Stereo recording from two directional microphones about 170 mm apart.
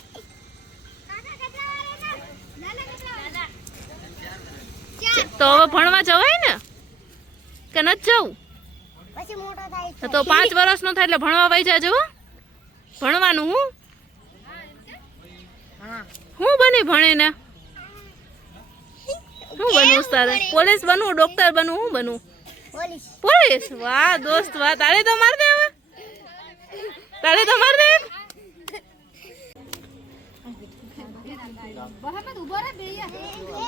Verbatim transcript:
તો હવે ભણવા જવાય ને કે નથી જવું? પછી મોટો થાય તો પાંચ વર્ષ નો થાય એટલે ભણવા વઈ જાજો. ભણવાનું હું હું બની ભણે ને હું બનવું તારે? પોલીસ બનવું, ડોક્ટર બનવું, હું બનવું? પોલીસ. વાહ દોસ્ત વાહ. તારે તો માર દે હવે, તારે તો માર દે.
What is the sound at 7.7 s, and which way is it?
Speech, 5° left (ahead or behind).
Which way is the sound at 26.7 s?
75° left (ahead or behind).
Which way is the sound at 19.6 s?
5° left (ahead or behind).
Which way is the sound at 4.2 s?
80° left.